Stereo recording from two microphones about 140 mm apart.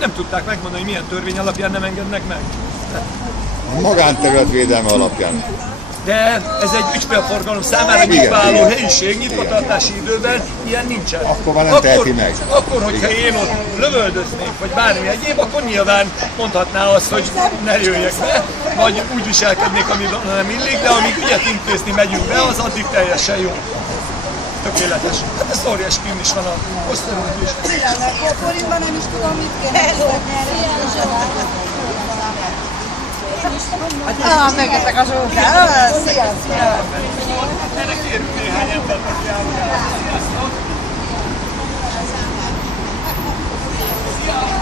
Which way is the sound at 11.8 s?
70° left (ahead or behind).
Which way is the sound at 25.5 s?
Centre (ahead or behind).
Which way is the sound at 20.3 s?
5° left (ahead or behind).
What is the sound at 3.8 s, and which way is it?
Speech, 65° left (ahead or behind).